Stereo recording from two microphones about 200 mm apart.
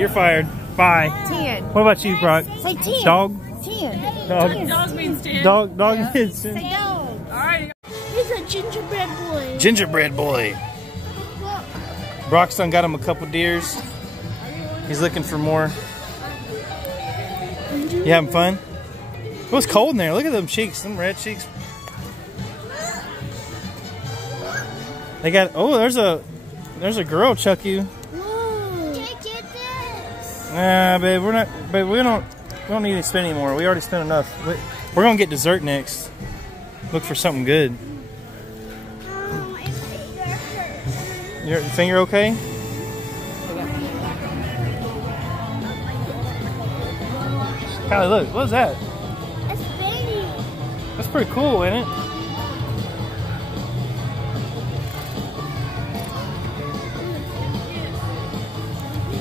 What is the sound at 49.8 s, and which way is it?
Music, 20° right (ahead or behind).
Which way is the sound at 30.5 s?
5° right (ahead or behind).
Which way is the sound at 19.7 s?
5° right (ahead or behind).